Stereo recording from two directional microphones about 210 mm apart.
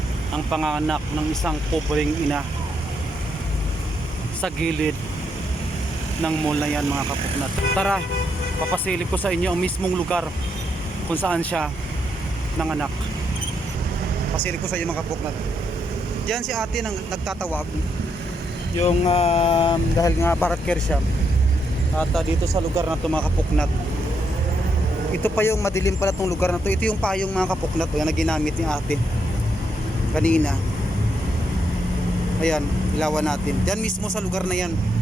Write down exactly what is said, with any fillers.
ang panganak ng isang pobring ina sa gilid ng mall na yan mga kapuknat. Tara, papasilip ko sa inyo ang mismong lugar kung saan siya nanganak. Pasilip ko sa inyo mga kapuknat. Diyan si ate nang nagtatawag yung uh, dahil nga baraker siya. At uh, dito sa lugar na ito mga kapuknat, ito pa yung madilim pala itong lugar na ito. Ito yung payong mga kapuknat yan na ginamit ni ate kanina. Ayan, ilawan natin. Diyan mismo sa lugar na yan.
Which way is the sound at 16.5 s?
Centre (ahead or behind).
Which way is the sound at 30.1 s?
5° left (ahead or behind).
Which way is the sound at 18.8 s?
30° left (ahead or behind).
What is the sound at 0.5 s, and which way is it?
Speech, centre (ahead or behind).